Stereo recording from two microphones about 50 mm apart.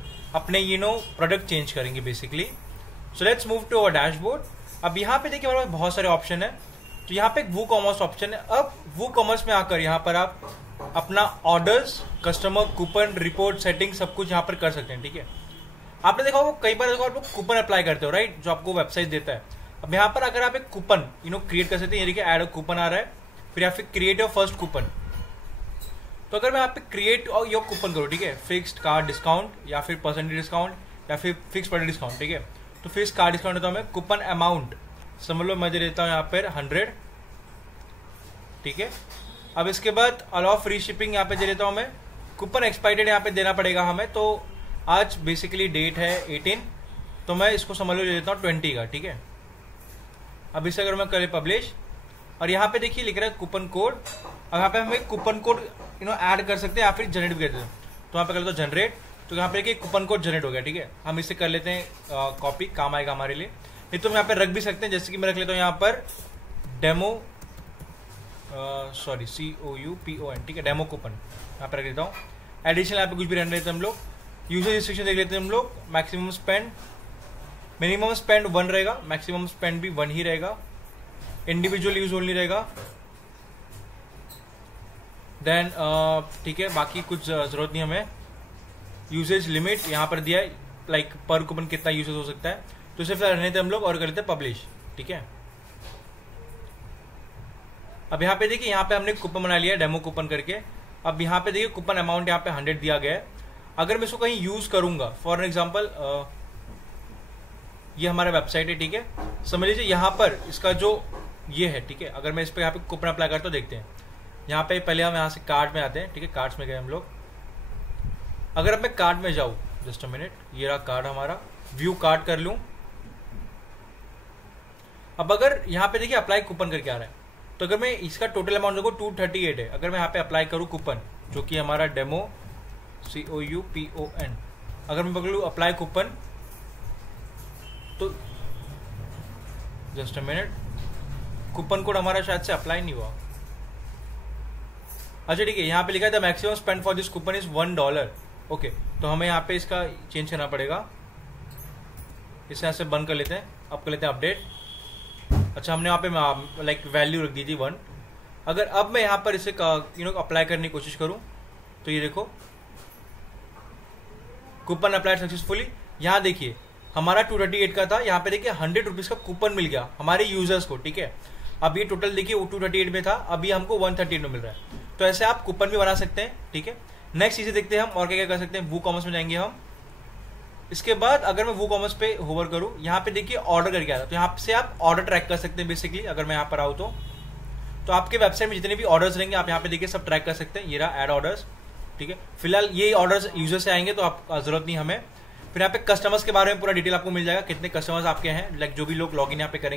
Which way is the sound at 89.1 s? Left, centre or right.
Centre.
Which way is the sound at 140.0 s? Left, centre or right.
Centre.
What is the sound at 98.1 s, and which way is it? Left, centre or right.
A man's voice, centre.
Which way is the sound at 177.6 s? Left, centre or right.
Centre.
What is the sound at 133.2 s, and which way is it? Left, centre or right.
Speech, centre.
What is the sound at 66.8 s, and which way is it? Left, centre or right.
Speech, centre.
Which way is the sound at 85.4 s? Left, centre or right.
Centre.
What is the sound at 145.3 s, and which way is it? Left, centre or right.
Speech, centre.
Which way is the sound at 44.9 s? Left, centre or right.
Centre.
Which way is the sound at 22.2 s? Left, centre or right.
Centre.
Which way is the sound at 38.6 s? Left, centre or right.
Centre.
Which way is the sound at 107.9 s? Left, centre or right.
Centre.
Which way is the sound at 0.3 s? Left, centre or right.
Centre.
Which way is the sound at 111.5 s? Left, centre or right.
Centre.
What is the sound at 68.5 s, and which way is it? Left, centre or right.
Speech, centre.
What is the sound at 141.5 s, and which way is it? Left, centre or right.
A man's voice, centre.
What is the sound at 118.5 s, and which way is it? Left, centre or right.
Speech, centre.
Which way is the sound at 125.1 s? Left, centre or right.
Centre.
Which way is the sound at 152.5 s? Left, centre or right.
Centre.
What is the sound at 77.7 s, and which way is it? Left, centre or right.
A man's voice, centre.